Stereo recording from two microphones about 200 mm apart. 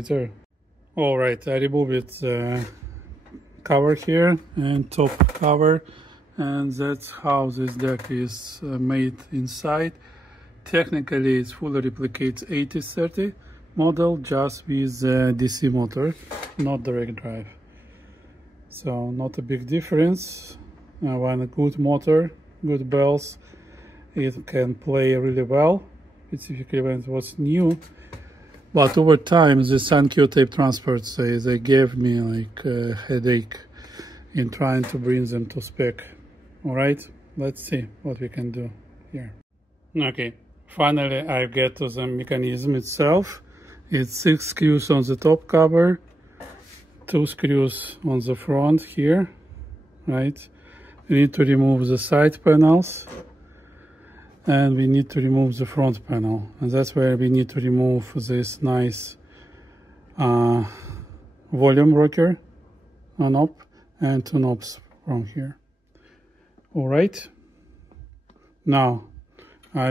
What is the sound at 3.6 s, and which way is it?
Speech, 15° right (ahead or behind).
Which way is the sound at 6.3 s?
15° right (ahead or behind).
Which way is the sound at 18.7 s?
10° right (ahead or behind).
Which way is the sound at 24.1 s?
15° right (ahead or behind).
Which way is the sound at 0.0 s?
5° right (ahead or behind).